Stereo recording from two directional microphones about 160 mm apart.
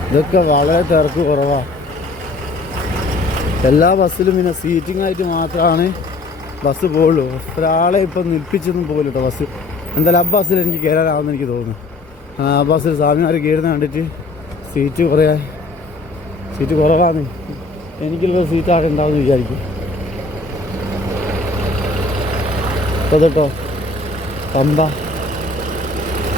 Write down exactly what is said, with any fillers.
ഇതൊക്കെ വളരെ തിരക്ക് കുറവാണ്. എല്ലാ ബസ്സിലും പിന്നെ സീറ്റിംഗ് ആയിട്ട് മാത്രമാണ് ബസ് പോകുള്ളൂ. ഒരാളെ ഇപ്പം നിൽപ്പിച്ചൊന്നും പോകില്ല കേട്ടോ ബസ്. എന്തായാലും ആ ബസ്സിൽ എനിക്ക് കയറാനാവുമെന്ന് എനിക്ക് തോന്നുന്നു. ആ ബസ്സിൽ സ്വാമിമാർ കയറുന്ന കണ്ടിട്ട് സീറ്റ് കുറേ സീറ്റ് കുറവാണ്. എനിക്കുള്ള സീറ്റാകെ ഉണ്ടാവുമെന്ന് വിചാരിക്കും. അപ്പോൾ കേട്ടോ പമ്പ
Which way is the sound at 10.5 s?
65° left (ahead or behind).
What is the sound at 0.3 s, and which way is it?
Speech, 65° left (ahead or behind).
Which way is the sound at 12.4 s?
90° left.